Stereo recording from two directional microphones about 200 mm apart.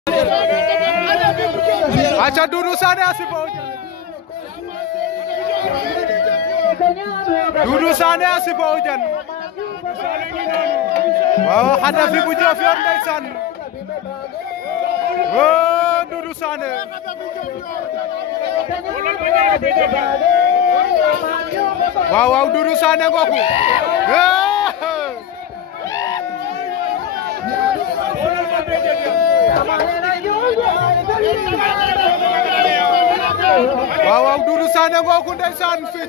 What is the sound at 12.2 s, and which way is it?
Speech, 45° left (ahead or behind).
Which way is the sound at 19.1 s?
40° right (ahead or behind).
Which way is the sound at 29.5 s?
50° left (ahead or behind).